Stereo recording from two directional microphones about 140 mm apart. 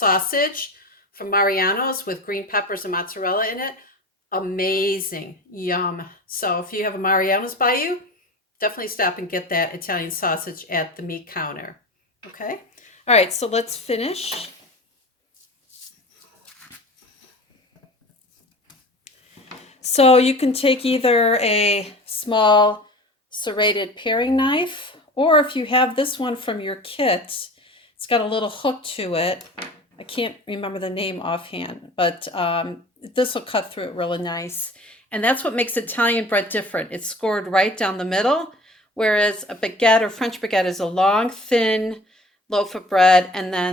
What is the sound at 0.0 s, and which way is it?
Speech, 90° left.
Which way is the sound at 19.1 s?
50° left (ahead or behind).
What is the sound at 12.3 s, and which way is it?
Speech, 80° left.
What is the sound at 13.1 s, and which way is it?
Speech, 50° left (ahead or behind).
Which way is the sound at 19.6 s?
50° left (ahead or behind).